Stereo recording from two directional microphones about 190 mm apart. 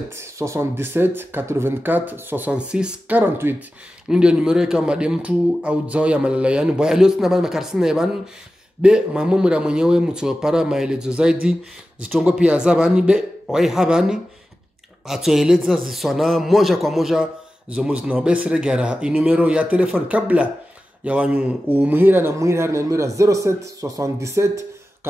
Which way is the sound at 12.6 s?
5° right (ahead or behind).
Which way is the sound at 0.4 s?
15° right (ahead or behind).